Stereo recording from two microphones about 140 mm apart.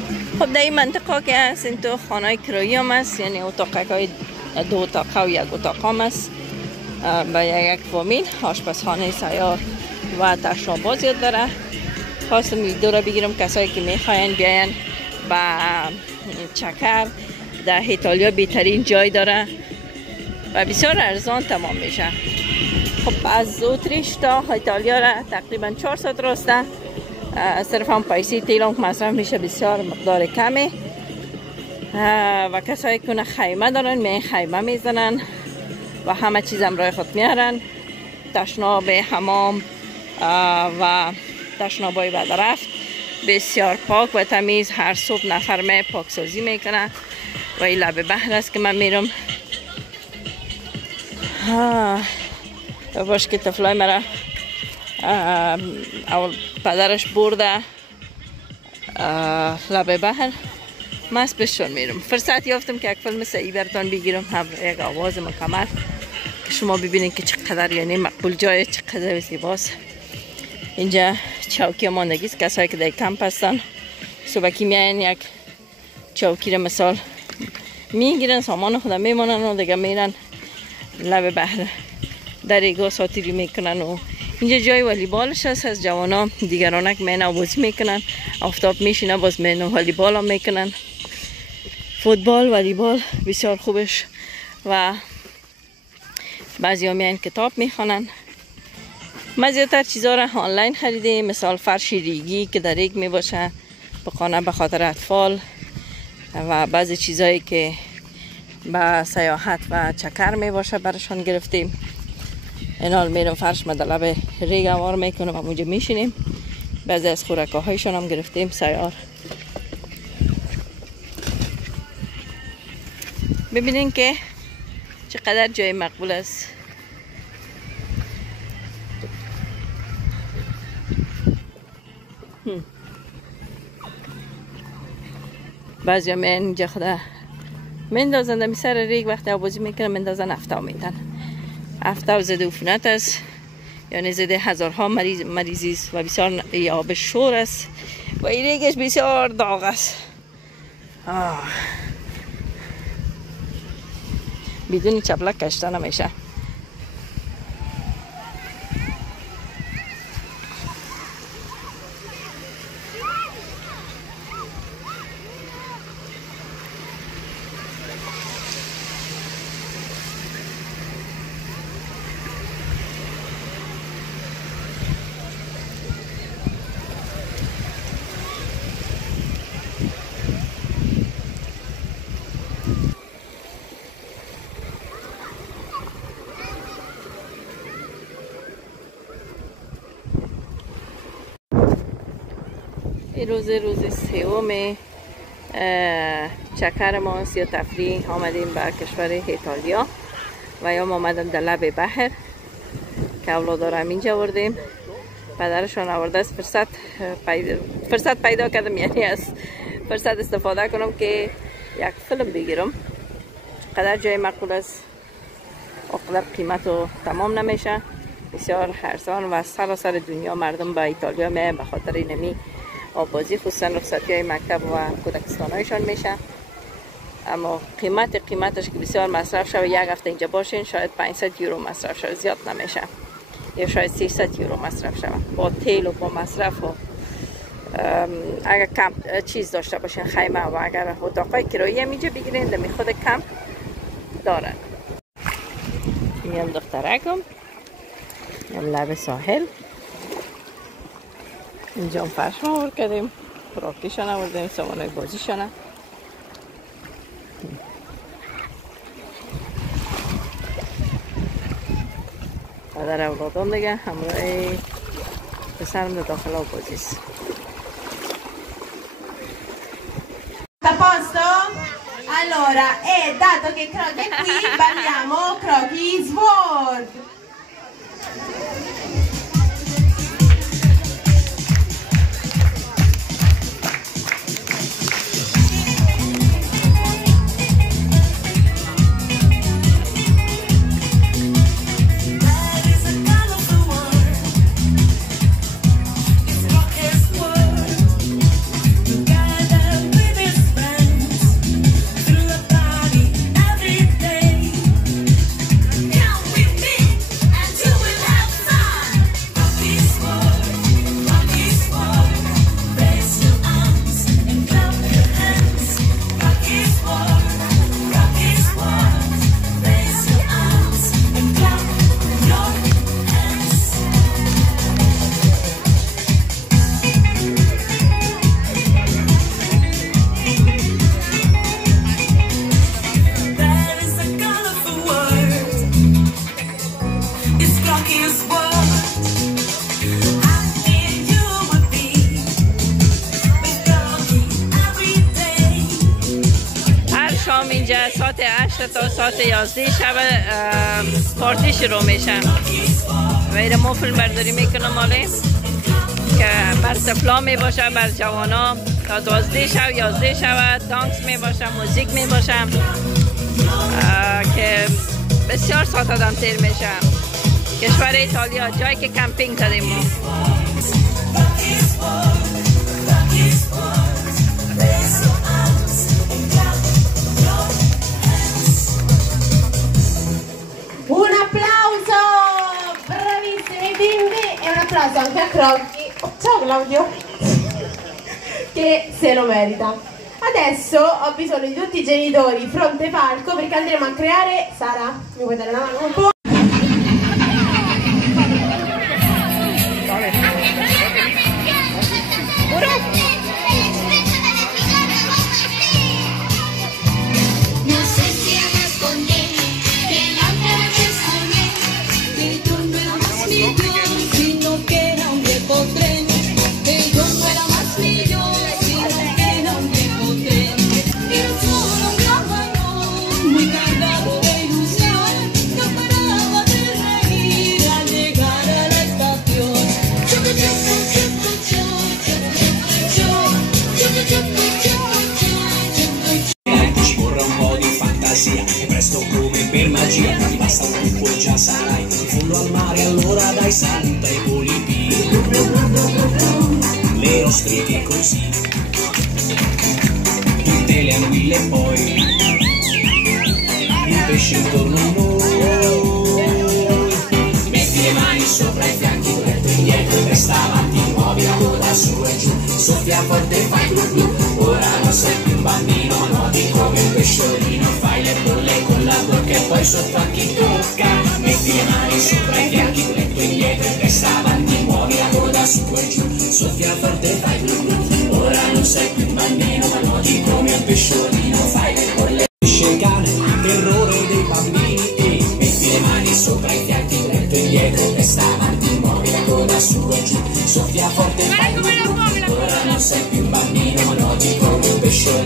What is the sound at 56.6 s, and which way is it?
Speech, 15° left (ahead or behind).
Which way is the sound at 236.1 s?
40° left (ahead or behind).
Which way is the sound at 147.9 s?
30° left (ahead or behind).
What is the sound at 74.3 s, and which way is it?
Speech, 40° left (ahead or behind).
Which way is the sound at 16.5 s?
35° left (ahead or behind).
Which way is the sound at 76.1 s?
20° left (ahead or behind).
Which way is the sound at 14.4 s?
25° left (ahead or behind).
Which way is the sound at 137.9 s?
35° left (ahead or behind).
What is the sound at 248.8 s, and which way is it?
Speech, 20° left (ahead or behind).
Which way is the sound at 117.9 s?
45° left (ahead or behind).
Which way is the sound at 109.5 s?
15° left (ahead or behind).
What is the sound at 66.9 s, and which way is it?
Speech, 20° left (ahead or behind).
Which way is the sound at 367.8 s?
10° left (ahead or behind).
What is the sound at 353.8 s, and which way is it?
Speech, 15° left (ahead or behind).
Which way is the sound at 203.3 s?
10° left (ahead or behind).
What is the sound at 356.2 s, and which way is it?
Speech, 15° left (ahead or behind).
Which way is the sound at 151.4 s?
15° left (ahead or behind).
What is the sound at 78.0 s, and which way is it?
Speech, 40° left (ahead or behind).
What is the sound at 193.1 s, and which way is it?
Speech, 5° right (ahead or behind).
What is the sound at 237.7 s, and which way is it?
Speech, 30° left (ahead or behind).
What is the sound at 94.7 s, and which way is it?
Speech, 25° left (ahead or behind).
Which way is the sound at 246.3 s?
5° left (ahead or behind).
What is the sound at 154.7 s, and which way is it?
Speech, 30° left (ahead or behind).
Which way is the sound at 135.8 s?
45° left (ahead or behind).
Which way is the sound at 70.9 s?
20° left (ahead or behind).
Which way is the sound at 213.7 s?
10° right (ahead or behind).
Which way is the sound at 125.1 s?
5° left (ahead or behind).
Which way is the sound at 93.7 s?
40° left (ahead or behind).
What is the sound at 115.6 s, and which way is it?
Speech, 40° left (ahead or behind).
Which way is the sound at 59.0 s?
25° left (ahead or behind).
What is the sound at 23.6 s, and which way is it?
A woman's voice, 35° left (ahead or behind).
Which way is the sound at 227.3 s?
25° left (ahead or behind).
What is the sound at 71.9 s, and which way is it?
Speech, 10° left (ahead or behind).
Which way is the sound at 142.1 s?
45° left (ahead or behind).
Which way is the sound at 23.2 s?
35° left (ahead or behind).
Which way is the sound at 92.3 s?
50° left (ahead or behind).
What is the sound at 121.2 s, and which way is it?
Bird, 55° left (ahead or behind).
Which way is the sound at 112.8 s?
35° left (ahead or behind).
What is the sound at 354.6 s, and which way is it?
Music, 20° left (ahead or behind).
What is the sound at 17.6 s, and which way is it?
Speech, 45° left (ahead or behind).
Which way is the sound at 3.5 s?
40° left (ahead or behind).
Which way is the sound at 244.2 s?
5° left (ahead or behind).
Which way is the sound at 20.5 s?
30° left (ahead or behind).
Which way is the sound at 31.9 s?
30° left (ahead or behind).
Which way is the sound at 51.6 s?
25° left (ahead or behind).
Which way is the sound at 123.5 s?
20° left (ahead or behind).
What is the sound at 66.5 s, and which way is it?
Music, 30° left (ahead or behind).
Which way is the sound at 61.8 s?
20° left (ahead or behind).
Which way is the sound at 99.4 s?
20° left (ahead or behind).